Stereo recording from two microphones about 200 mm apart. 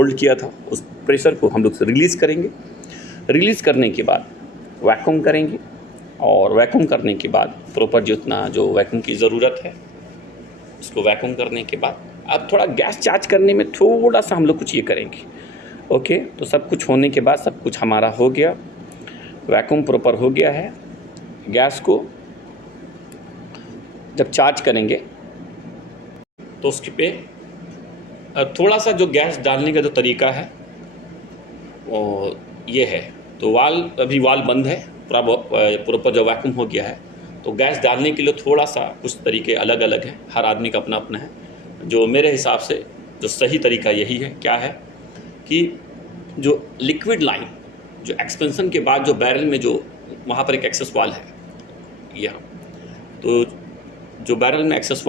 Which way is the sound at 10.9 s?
30° left (ahead or behind).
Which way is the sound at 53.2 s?
25° left (ahead or behind).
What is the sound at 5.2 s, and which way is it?
A man's voice, 10° left (ahead or behind).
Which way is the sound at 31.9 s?
25° left (ahead or behind).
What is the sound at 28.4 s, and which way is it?
Speech, 25° left (ahead or behind).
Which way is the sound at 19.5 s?
10° left (ahead or behind).